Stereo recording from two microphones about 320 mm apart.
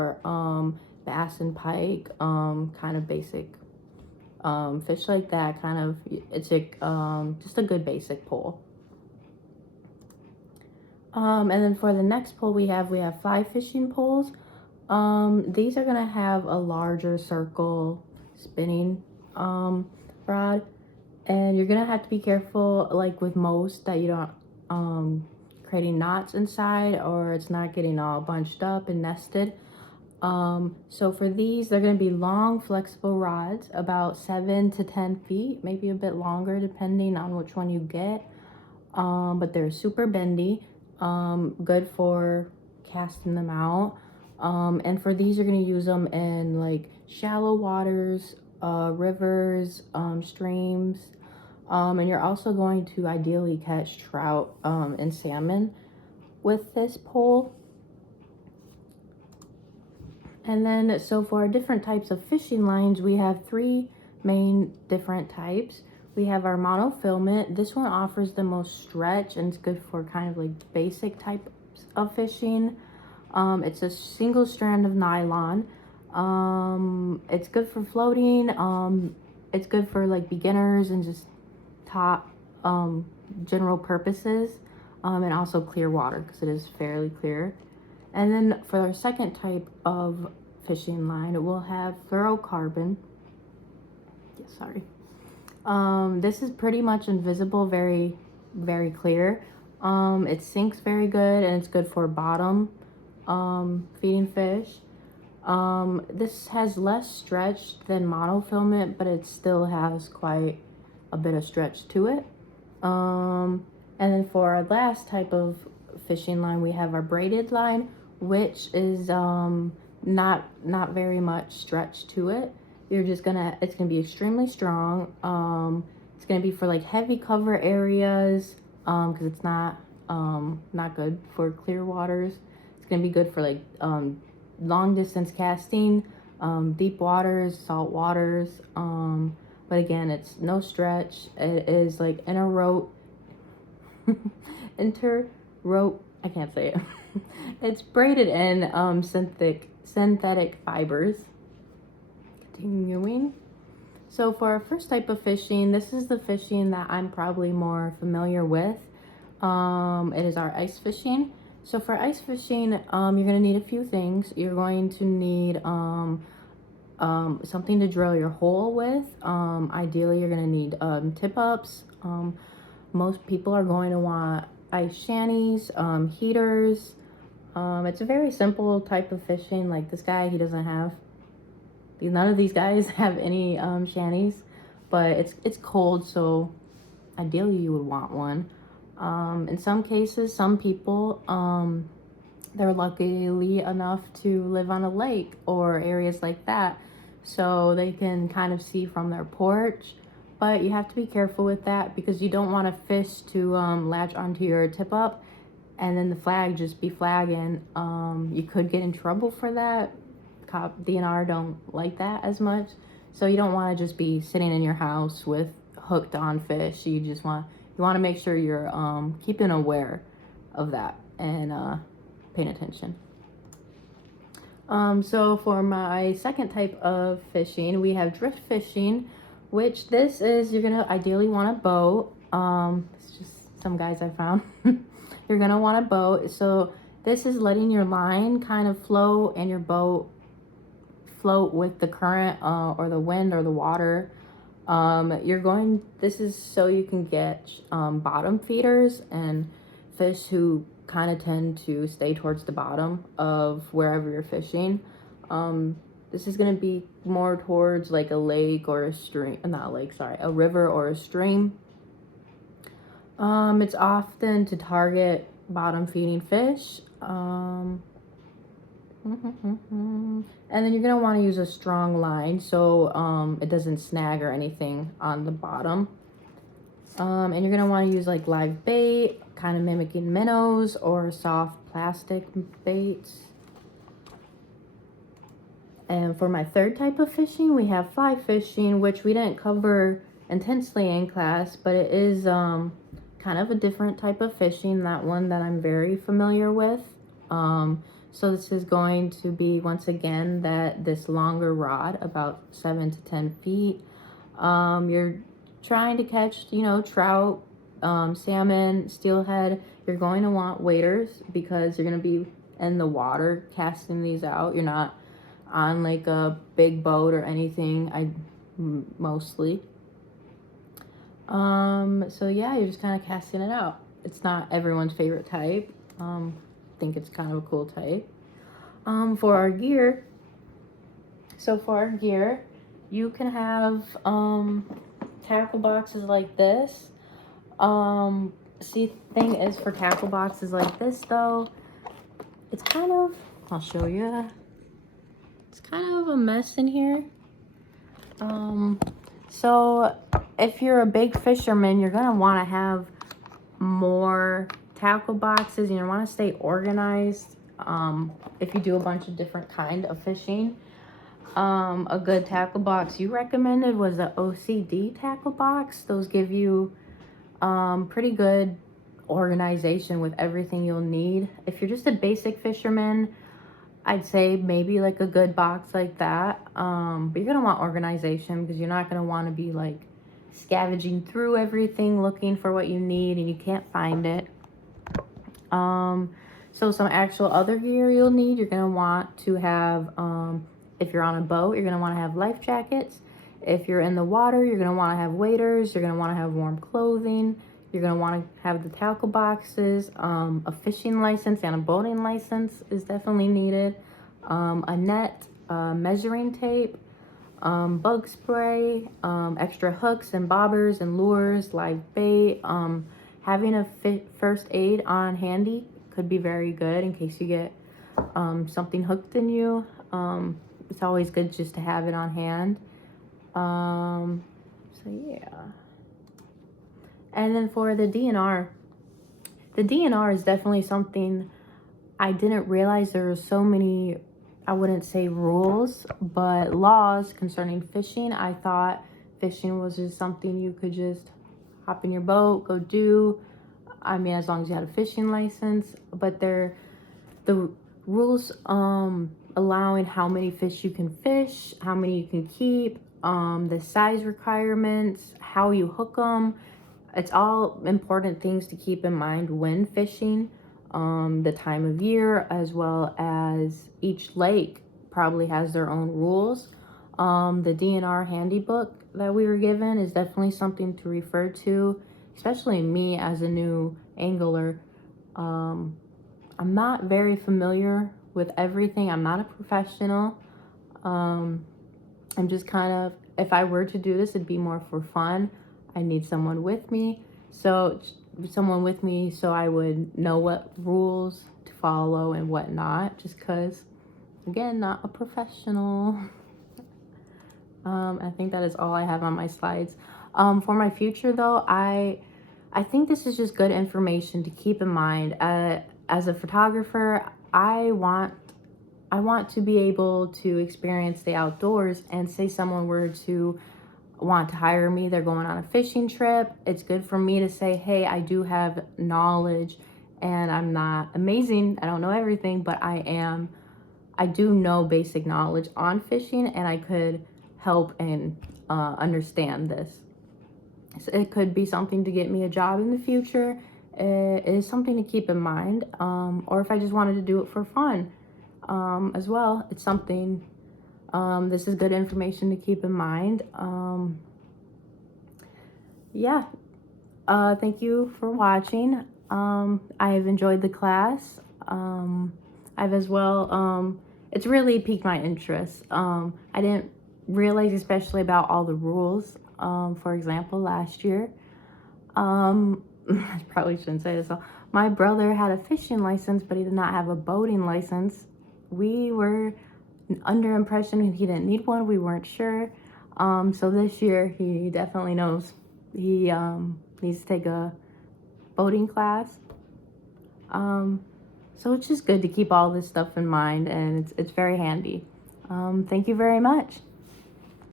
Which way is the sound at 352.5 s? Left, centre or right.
Centre.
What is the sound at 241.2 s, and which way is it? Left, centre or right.
Speech, centre.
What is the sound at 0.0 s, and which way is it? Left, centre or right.
Speech, centre.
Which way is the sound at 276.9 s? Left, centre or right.
Centre.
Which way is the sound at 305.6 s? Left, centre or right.
Centre.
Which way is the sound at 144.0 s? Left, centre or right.
Centre.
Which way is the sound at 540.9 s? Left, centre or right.
Centre.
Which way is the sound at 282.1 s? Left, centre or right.
Centre.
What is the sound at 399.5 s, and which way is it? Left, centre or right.
Speech, centre.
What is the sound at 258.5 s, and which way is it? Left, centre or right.
A woman's voice, centre.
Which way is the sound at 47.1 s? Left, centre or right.
Centre.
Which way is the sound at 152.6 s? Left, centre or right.
Centre.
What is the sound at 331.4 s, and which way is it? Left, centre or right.
Speech, centre.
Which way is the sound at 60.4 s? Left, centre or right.
Centre.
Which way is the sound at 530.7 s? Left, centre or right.
Centre.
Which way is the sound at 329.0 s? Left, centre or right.
Centre.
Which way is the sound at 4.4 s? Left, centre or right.
Centre.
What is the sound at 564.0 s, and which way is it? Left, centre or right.
A woman's voice, centre.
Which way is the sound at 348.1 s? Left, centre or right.
Centre.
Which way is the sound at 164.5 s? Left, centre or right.
Centre.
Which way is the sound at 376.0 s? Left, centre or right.
Centre.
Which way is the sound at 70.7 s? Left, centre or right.
Centre.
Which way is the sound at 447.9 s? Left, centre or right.
Centre.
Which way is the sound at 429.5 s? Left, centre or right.
Centre.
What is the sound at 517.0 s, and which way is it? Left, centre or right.
A woman's voice, centre.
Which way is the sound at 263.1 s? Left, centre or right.
Centre.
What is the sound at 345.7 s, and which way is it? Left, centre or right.
Speech, centre.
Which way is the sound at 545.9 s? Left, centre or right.
Centre.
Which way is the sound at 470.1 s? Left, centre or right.
Centre.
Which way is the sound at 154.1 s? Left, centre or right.
Centre.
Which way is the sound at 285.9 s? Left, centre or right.
Centre.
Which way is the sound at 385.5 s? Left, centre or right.
Centre.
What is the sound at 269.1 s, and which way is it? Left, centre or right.
A woman's voice, centre.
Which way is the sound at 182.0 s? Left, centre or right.
Centre.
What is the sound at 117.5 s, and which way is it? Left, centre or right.
Speech, centre.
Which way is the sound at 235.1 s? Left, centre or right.
Centre.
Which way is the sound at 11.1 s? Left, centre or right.
Centre.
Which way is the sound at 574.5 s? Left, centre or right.
Centre.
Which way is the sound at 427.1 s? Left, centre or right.
Centre.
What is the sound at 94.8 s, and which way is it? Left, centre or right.
Speech, centre.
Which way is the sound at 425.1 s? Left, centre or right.
Centre.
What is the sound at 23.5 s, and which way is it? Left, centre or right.
Speech, centre.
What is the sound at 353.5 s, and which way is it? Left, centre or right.
A woman's voice, centre.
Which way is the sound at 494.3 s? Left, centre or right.
Centre.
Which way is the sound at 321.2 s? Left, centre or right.
Centre.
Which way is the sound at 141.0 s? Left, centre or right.
Centre.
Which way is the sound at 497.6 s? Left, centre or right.
Centre.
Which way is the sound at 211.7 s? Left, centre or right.
Centre.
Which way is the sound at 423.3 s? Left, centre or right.
Centre.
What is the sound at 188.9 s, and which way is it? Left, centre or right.
Speech, centre.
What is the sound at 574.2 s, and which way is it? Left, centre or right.
A woman's voice, left.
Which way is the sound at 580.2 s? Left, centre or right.
Centre.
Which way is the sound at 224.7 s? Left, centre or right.
Centre.